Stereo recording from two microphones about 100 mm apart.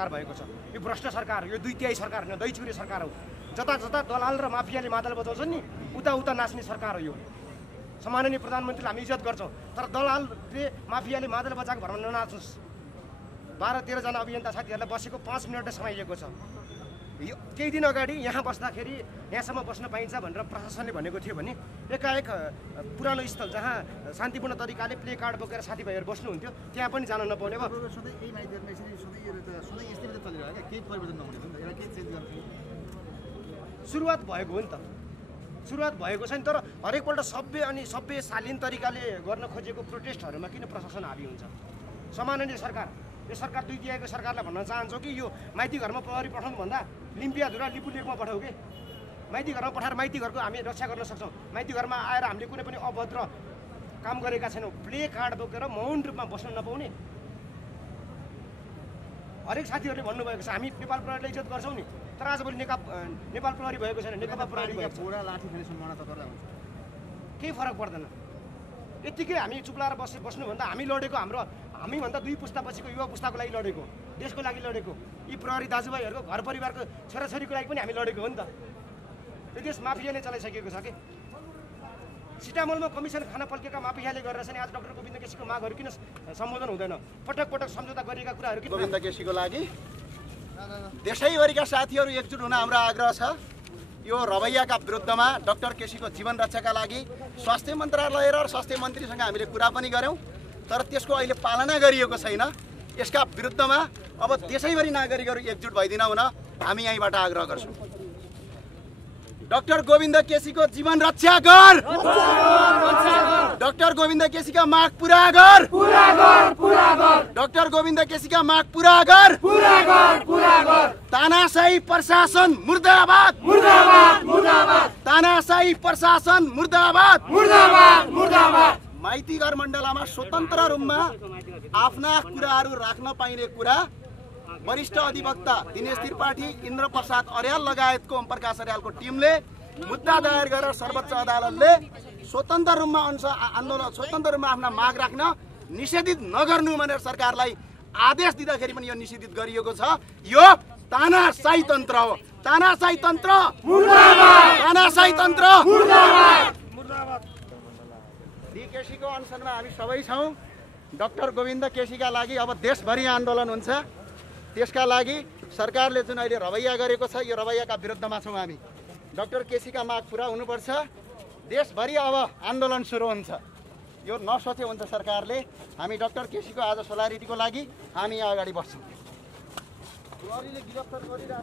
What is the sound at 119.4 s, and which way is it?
Battle cry, 10° right (ahead or behind).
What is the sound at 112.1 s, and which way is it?
Speech, 20° left (ahead or behind).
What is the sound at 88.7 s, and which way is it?
Speech, 20° right (ahead or behind).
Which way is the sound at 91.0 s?
Centre (ahead or behind).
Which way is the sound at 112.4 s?
25° right (ahead or behind).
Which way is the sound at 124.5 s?
5° right (ahead or behind).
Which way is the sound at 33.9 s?
10° left (ahead or behind).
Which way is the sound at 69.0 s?
5° left (ahead or behind).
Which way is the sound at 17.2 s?
5° left (ahead or behind).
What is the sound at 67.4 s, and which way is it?
A man's voice, 5° left (ahead or behind).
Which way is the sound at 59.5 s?
10° left (ahead or behind).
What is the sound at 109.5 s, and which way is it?
Speech, centre (ahead or behind).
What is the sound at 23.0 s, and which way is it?
A man's voice, 5° left (ahead or behind).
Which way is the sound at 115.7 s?
20° right (ahead or behind).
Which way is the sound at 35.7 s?
10° left (ahead or behind).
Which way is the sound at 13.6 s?
5° left (ahead or behind).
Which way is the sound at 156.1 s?
10° right (ahead or behind).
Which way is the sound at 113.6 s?
5° left (ahead or behind).